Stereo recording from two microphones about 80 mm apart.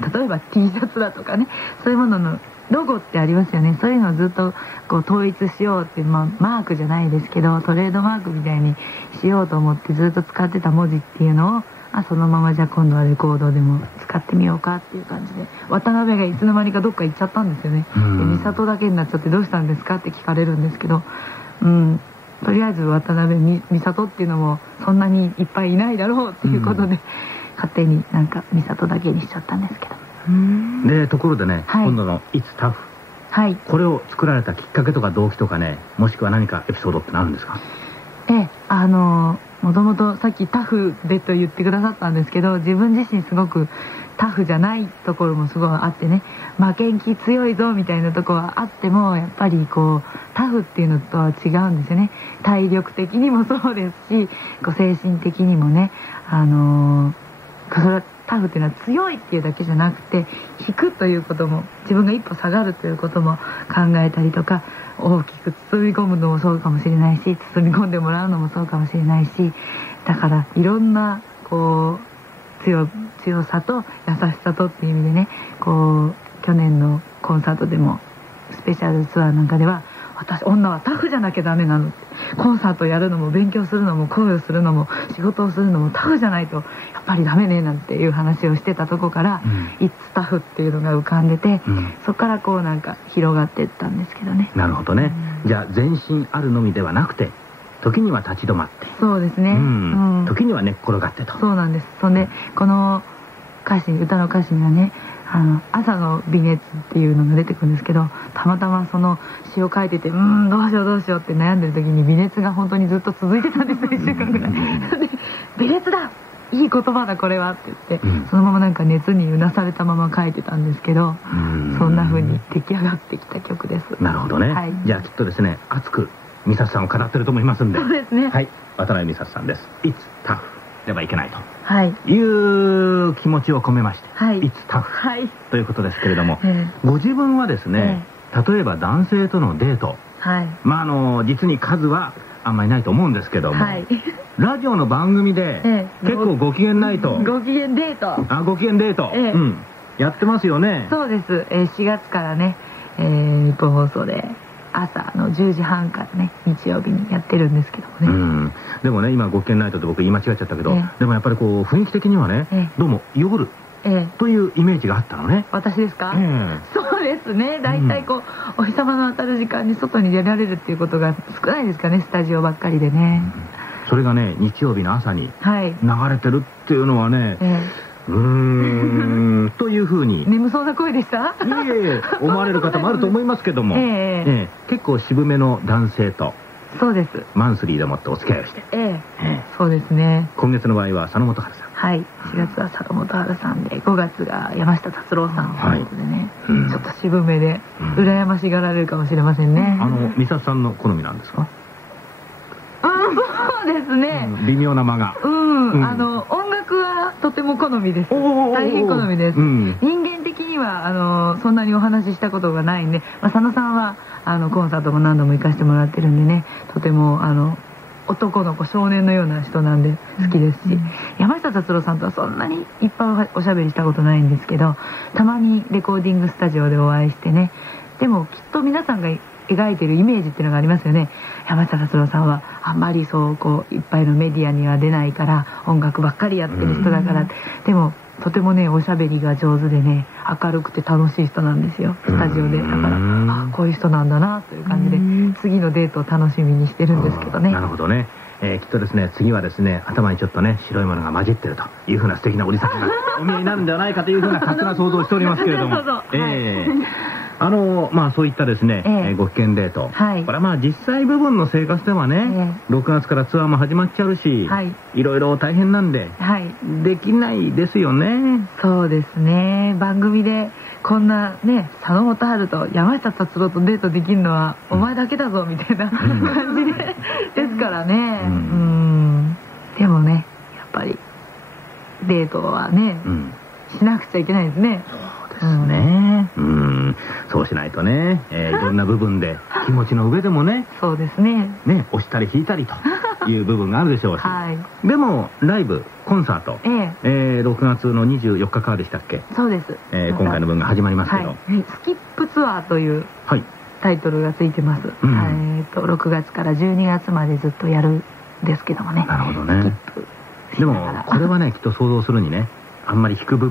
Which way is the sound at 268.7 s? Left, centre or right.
Left.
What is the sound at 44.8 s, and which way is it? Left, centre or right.
Speech, left.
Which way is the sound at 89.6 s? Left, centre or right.
Left.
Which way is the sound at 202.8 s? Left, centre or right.
Left.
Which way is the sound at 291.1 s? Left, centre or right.
Left.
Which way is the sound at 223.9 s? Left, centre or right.
Left.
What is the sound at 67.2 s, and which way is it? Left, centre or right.
Speech, left.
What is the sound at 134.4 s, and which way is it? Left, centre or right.
Speech, left.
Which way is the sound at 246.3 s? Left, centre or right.
Left.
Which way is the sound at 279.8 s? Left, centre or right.
Left.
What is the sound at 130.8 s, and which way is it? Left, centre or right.
Speech, left.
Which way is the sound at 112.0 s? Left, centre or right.
Left.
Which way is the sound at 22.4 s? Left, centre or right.
Left.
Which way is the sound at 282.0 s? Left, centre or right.
Left.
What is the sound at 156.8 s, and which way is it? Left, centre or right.
Speech, left.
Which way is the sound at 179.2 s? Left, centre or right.
Left.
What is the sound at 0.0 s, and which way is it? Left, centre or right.
Speech, left.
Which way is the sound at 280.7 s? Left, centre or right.
Left.